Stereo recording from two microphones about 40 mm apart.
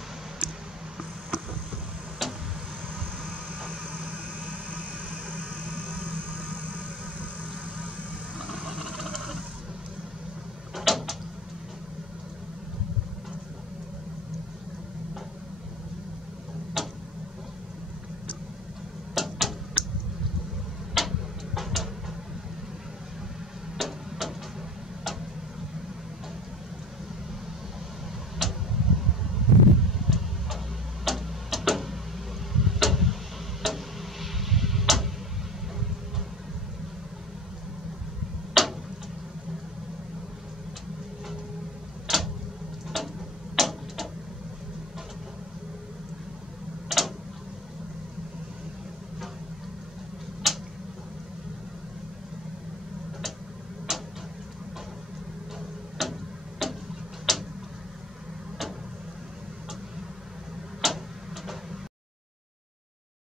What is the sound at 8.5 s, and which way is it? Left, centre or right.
Vehicle, right.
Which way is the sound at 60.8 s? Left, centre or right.
Centre.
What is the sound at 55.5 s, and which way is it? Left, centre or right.
Tick-tock, centre.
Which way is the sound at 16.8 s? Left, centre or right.
Centre.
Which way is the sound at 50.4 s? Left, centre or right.
Centre.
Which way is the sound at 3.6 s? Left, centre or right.
Right.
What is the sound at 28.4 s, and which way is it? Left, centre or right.
Tick-tock, centre.